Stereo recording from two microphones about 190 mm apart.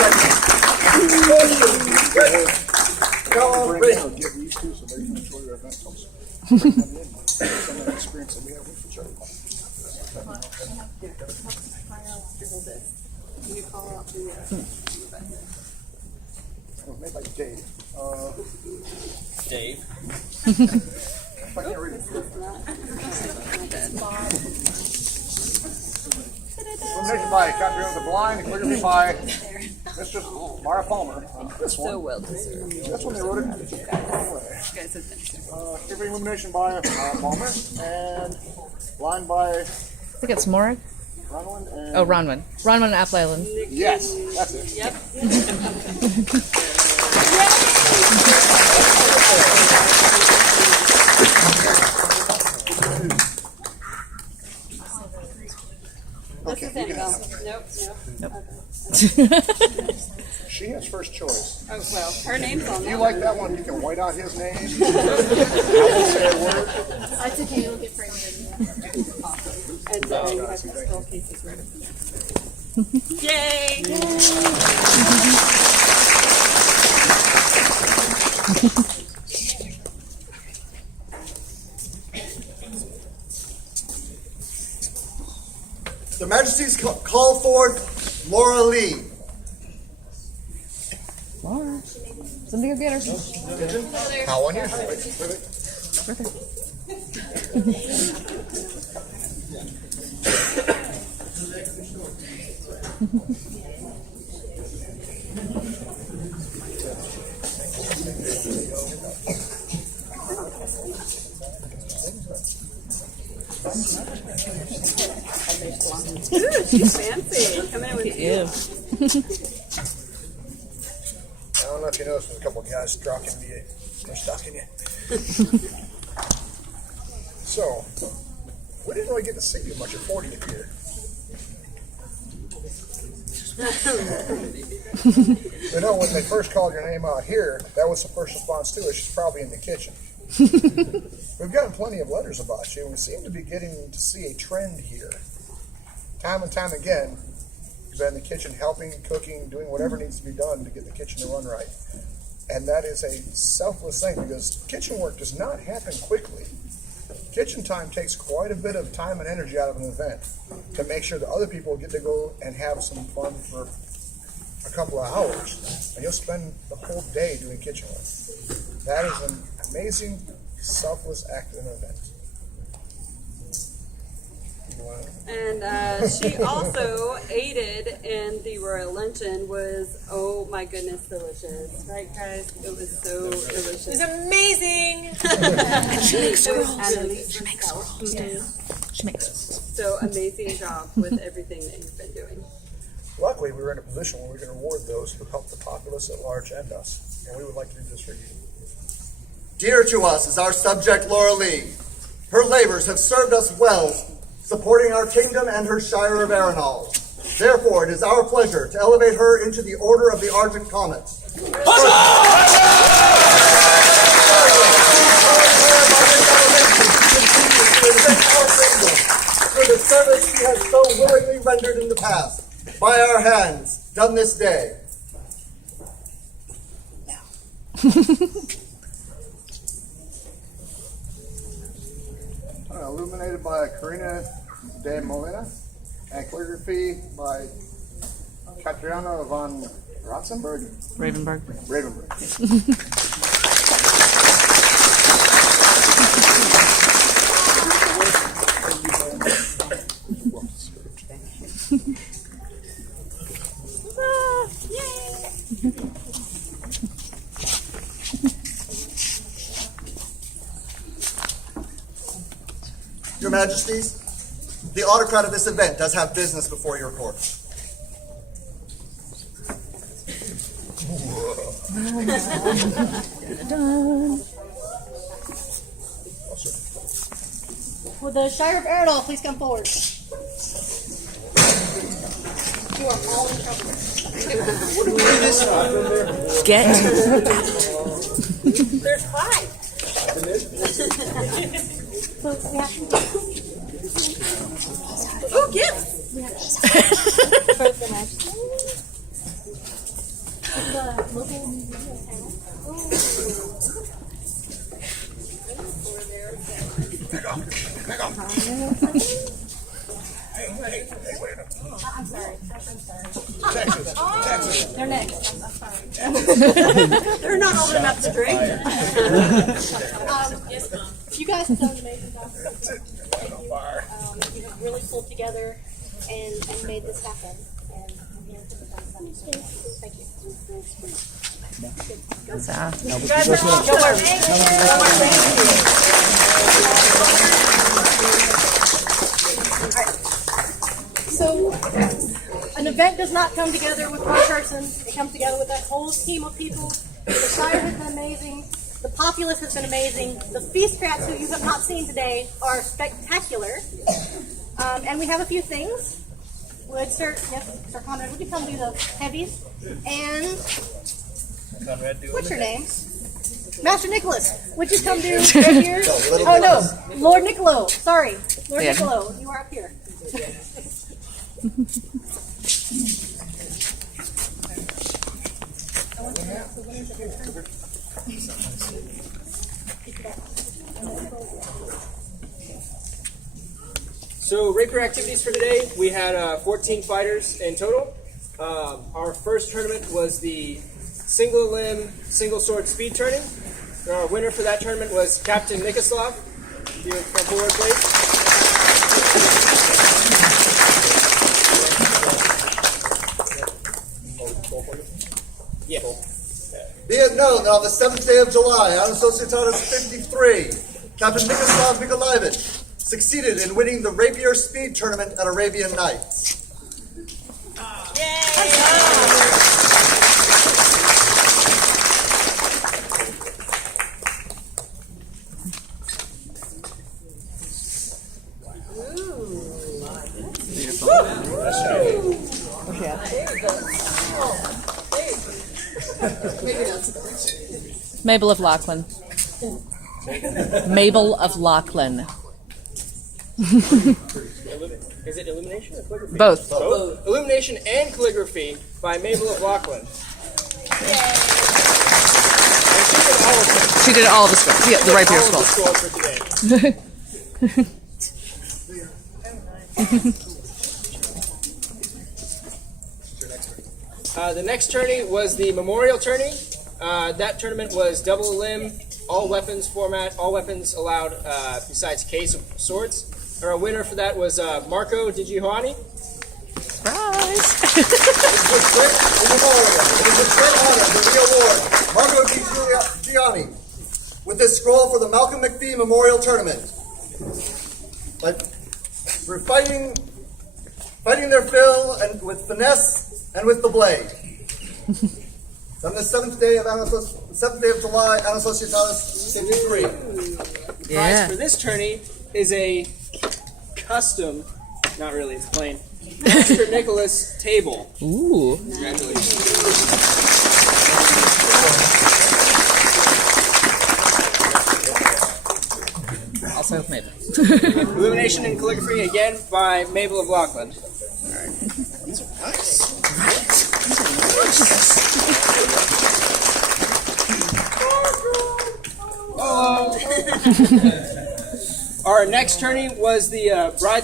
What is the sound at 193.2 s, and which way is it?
Speech, 10° right (ahead or behind).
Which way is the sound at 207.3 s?
5° right (ahead or behind).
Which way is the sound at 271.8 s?
Centre (ahead or behind).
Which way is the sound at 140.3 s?
40° right (ahead or behind).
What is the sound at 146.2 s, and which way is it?
A man's voice, 15° right (ahead or behind).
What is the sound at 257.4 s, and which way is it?
Walk, 30° left (ahead or behind).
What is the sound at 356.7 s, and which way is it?
A woman's voice, 10° left (ahead or behind).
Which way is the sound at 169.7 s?
15° right (ahead or behind).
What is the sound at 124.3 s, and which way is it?
Speech, 10° right (ahead or behind).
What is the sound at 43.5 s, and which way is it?
Speech, 10° right (ahead or behind).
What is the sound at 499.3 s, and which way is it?
Speech, 40° left (ahead or behind).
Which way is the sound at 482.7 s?
40° right (ahead or behind).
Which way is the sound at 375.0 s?
30° right (ahead or behind).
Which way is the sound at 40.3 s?
60° right (ahead or behind).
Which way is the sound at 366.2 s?
10° left (ahead or behind).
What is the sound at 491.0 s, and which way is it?
A man's voice, 10° left (ahead or behind).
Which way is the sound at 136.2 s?
15° right (ahead or behind).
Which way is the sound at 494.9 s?
55° right (ahead or behind).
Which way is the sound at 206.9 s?
10° left (ahead or behind).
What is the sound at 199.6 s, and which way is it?
Speech, 10° right (ahead or behind).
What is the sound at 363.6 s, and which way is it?
Speech, 5° left (ahead or behind).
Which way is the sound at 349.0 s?
10° left (ahead or behind).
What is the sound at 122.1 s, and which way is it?
Speech, 5° right (ahead or behind).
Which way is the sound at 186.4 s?
Centre (ahead or behind).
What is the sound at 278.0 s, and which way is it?
Speech, 35° left (ahead or behind).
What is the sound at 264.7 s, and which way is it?
A man's voice, centre (ahead or behind).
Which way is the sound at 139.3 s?
15° right (ahead or behind).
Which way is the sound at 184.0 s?
40° right (ahead or behind).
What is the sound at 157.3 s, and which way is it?
A man's voice, 15° right (ahead or behind).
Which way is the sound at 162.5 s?
15° right (ahead or behind).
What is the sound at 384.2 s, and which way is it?
Speech, 10° left (ahead or behind).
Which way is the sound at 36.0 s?
10° right (ahead or behind).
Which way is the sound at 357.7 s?
Centre (ahead or behind).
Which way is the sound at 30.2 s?
10° right (ahead or behind).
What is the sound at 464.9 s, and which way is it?
Speech, centre (ahead or behind).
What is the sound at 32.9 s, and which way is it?
Speech, 10° right (ahead or behind).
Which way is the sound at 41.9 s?
55° right (ahead or behind).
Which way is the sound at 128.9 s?
15° right (ahead or behind).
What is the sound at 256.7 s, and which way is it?
Horse, 25° left (ahead or behind).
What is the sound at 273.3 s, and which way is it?
Female singing, 10° left (ahead or behind).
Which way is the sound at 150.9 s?
15° right (ahead or behind).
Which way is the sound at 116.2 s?
15° left (ahead or behind).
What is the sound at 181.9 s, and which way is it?
A woman's voice, 5° left (ahead or behind).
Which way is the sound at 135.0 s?
40° right (ahead or behind).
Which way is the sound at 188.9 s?
40° right (ahead or behind).